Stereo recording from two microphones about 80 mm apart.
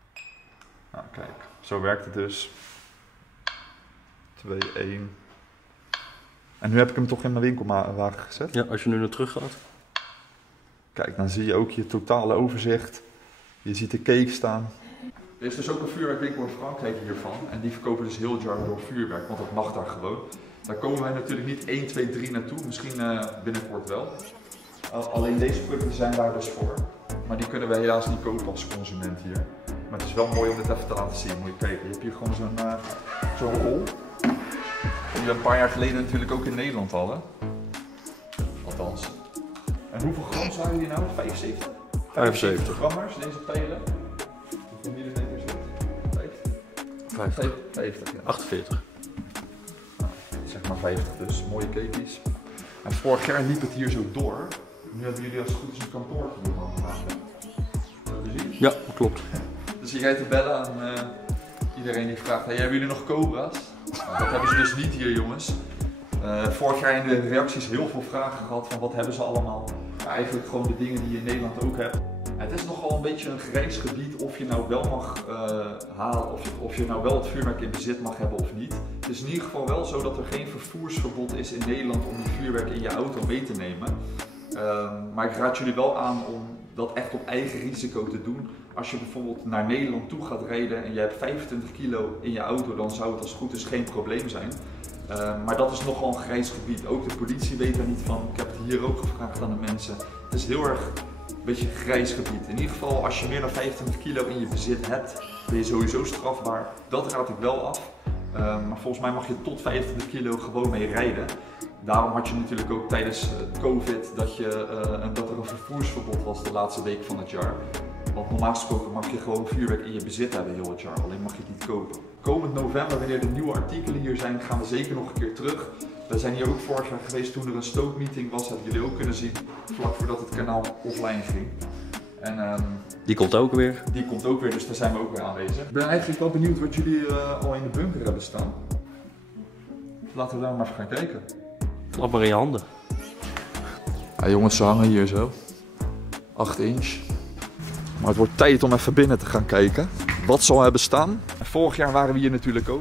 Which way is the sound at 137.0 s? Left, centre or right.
Left.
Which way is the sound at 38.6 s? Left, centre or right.
Centre.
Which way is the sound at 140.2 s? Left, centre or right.
Centre.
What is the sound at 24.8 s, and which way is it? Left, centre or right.
Speech, centre.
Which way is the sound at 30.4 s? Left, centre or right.
Centre.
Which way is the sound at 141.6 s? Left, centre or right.
Centre.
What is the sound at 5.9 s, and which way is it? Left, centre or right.
Tick, centre.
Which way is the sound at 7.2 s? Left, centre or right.
Left.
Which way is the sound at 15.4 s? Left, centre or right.
Centre.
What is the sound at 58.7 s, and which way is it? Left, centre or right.
Speech, centre.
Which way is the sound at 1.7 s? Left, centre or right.
Centre.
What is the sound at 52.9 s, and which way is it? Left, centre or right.
Speech, centre.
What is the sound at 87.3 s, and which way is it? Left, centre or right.
A man's voice, centre.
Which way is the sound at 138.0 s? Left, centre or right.
Right.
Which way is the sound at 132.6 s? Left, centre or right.
Centre.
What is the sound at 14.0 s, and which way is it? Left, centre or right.
Speech, right.